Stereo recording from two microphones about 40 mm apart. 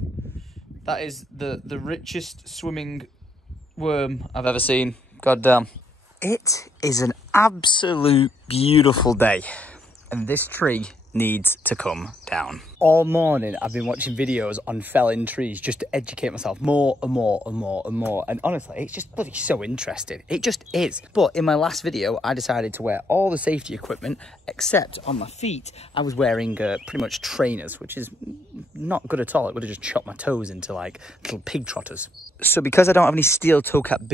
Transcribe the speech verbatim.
That is the, the richest swimming worm I've ever seen. God damn. It is an absolute beautiful day. And this tree needs to come down. All morning I've been watching videos on felling trees just to educate myself more and more and more and more, and honestly it's just bloody so interesting. It just is. But in my last video I decided to wear all the safety equipment except on my feet I was wearing uh, pretty much trainers, which is not good at all. It would have just chopped my toes into like little pig trotters. So because I don't have any steel toe cap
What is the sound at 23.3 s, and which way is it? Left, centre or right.
Speech, right.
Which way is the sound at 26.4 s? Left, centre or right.
Right.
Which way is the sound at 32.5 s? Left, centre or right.
Left.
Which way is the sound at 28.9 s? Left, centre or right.
Right.